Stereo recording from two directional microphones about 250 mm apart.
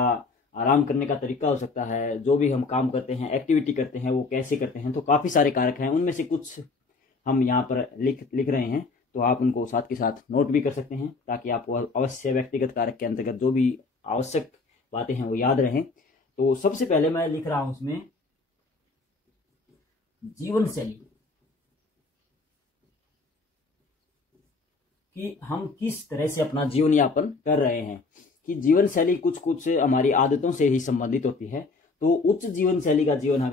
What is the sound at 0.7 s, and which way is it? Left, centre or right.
Speech, left.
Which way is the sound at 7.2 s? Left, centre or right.
Left.